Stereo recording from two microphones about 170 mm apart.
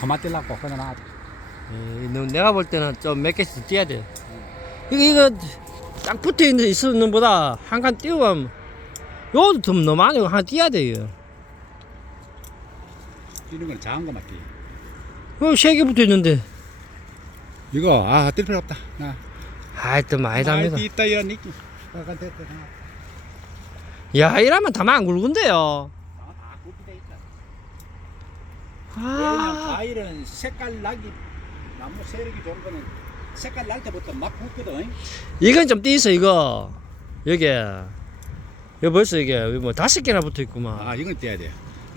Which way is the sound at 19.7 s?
20° right (ahead or behind).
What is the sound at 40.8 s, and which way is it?
Speech, 90° right.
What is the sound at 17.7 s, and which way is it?
Speech, 90° right.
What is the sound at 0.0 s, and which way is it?
Speech, 50° left (ahead or behind).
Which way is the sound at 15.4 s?
10° left (ahead or behind).